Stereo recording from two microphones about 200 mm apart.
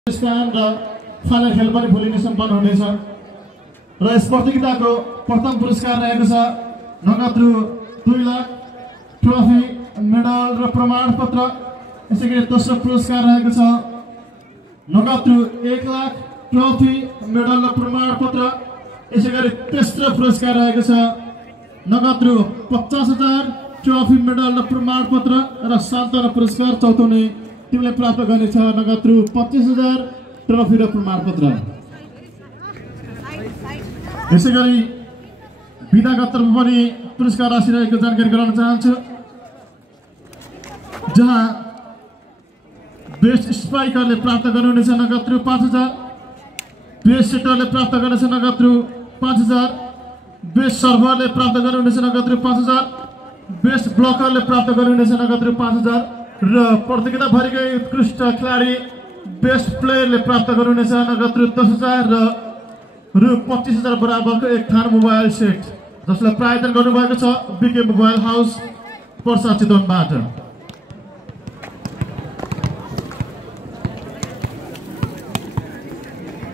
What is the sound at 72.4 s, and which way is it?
Run, 30° right (ahead or behind).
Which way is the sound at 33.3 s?
Centre (ahead or behind).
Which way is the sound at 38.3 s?
Centre (ahead or behind).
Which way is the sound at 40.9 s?
Centre (ahead or behind).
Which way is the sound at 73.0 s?
50° right (ahead or behind).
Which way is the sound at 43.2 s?
Centre (ahead or behind).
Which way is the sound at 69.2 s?
5° left (ahead or behind).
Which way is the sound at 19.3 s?
30° right (ahead or behind).